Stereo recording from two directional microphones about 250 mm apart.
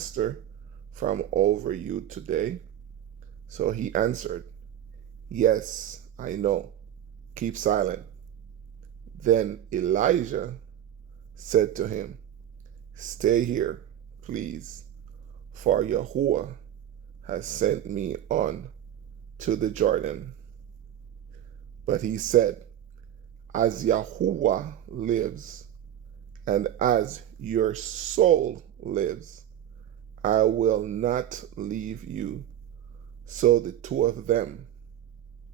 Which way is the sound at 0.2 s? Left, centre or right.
Right.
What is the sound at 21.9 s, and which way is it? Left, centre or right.
Speech, right.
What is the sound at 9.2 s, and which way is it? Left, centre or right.
Speech, right.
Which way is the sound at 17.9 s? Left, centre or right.
Right.